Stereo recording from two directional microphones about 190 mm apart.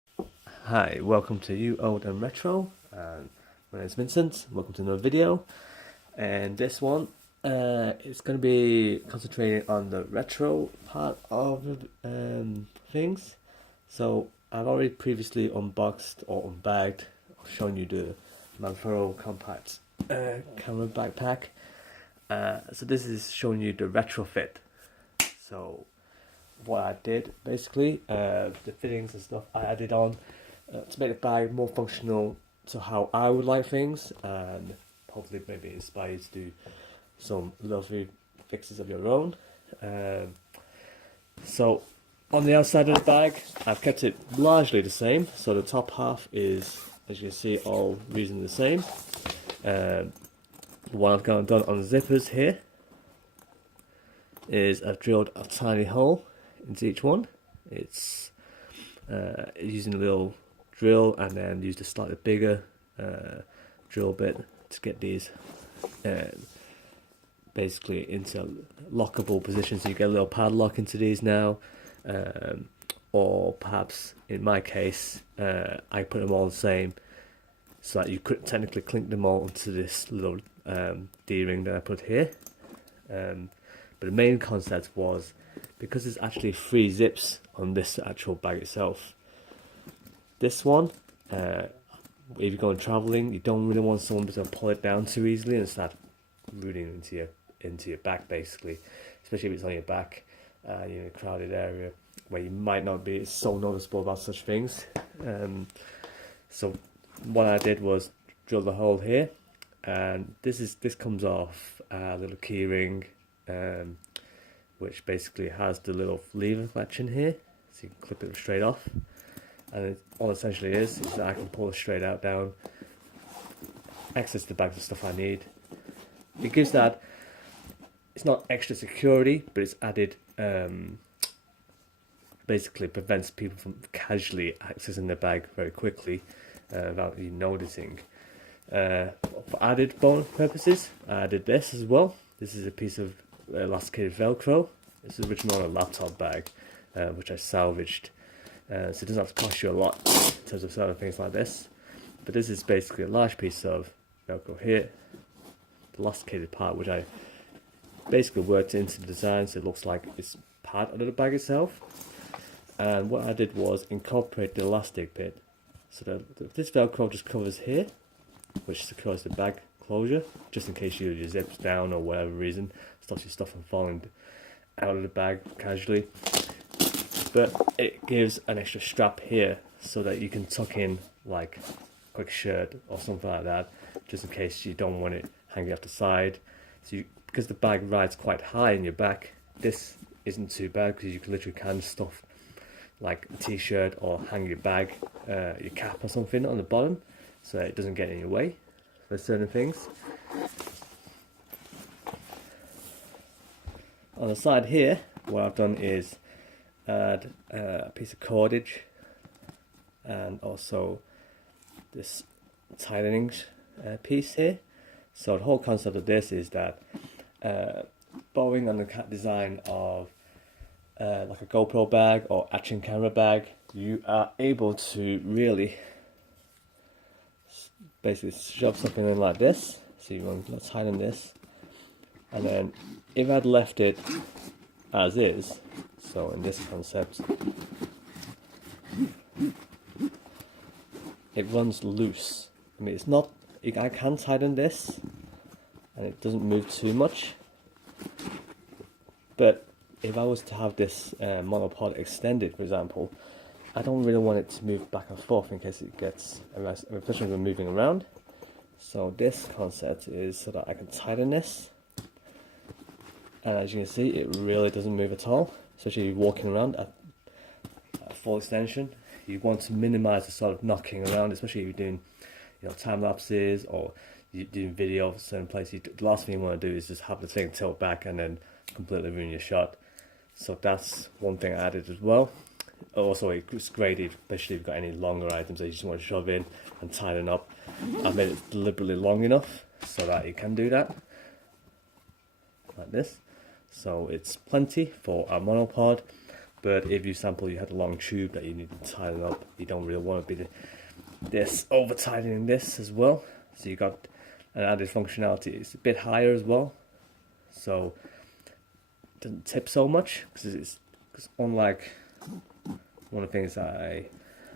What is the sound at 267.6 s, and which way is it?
Clip-clop, 35° right (ahead or behind).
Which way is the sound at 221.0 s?
40° right (ahead or behind).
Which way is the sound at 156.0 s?
50° right (ahead or behind).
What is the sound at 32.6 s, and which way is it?
Speech, 30° right (ahead or behind).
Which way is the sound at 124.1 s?
45° right (ahead or behind).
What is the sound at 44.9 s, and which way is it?
Speech, 35° right (ahead or behind).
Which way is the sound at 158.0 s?
45° right (ahead or behind).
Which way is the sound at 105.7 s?
45° right (ahead or behind).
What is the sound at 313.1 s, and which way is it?
Speech, 55° right (ahead or behind).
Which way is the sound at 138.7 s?
40° right (ahead or behind).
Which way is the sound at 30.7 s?
35° right (ahead or behind).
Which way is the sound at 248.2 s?
35° right (ahead or behind).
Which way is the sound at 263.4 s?
35° right (ahead or behind).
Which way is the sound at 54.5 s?
45° right (ahead or behind).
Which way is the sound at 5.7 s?
15° right (ahead or behind).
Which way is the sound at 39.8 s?
45° right (ahead or behind).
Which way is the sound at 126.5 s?
55° right (ahead or behind).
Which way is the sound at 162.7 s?
40° right (ahead or behind).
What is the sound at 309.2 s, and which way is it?
Speech, 45° right (ahead or behind).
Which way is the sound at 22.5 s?
10° right (ahead or behind).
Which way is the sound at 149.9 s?
25° right (ahead or behind).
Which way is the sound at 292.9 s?
45° right (ahead or behind).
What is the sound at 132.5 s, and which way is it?
Speech, 50° right (ahead or behind).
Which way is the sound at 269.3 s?
50° right (ahead or behind).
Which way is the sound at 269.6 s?
45° right (ahead or behind).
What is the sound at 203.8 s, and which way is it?
Speech, 40° right (ahead or behind).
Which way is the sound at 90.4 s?
35° right (ahead or behind).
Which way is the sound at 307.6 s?
50° right (ahead or behind).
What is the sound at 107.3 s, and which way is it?
Speech, 50° right (ahead or behind).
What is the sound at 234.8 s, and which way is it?
Speech, 30° right (ahead or behind).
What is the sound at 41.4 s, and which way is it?
Speech, 50° right (ahead or behind).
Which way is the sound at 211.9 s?
40° right (ahead or behind).